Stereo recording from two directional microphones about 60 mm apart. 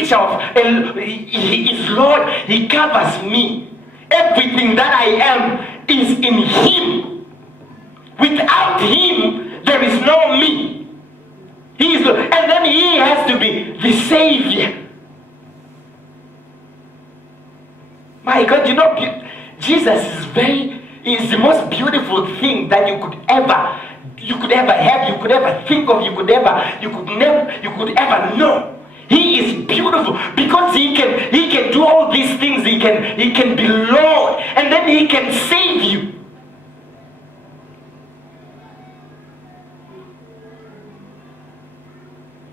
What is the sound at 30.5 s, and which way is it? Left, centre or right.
Music, centre.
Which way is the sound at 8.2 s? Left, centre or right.
Left.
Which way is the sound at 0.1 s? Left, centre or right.
Left.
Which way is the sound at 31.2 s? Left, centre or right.
Left.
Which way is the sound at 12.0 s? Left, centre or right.
Left.